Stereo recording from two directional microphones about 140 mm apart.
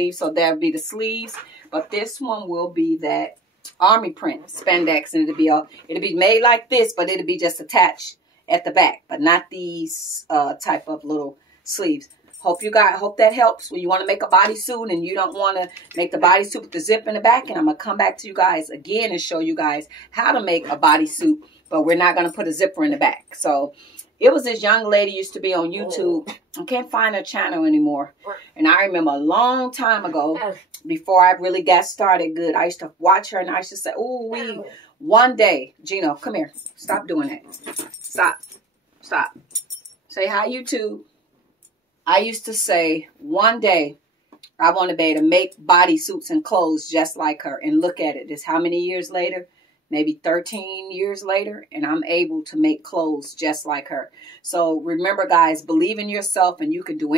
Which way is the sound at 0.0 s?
30° left (ahead or behind).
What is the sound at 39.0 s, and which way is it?
Speech, 5° right (ahead or behind).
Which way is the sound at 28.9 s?
30° left (ahead or behind).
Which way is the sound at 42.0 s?
30° left (ahead or behind).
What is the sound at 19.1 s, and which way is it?
Speech, 30° left (ahead or behind).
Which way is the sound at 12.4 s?
25° left (ahead or behind).